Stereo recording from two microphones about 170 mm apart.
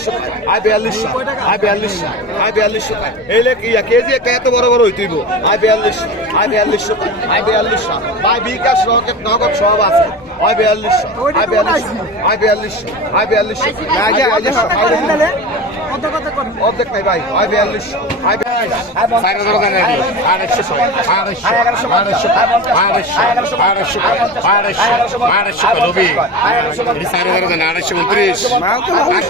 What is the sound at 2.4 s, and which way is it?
A man's voice, 85° left.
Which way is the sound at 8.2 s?
85° left.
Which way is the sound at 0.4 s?
65° left (ahead or behind).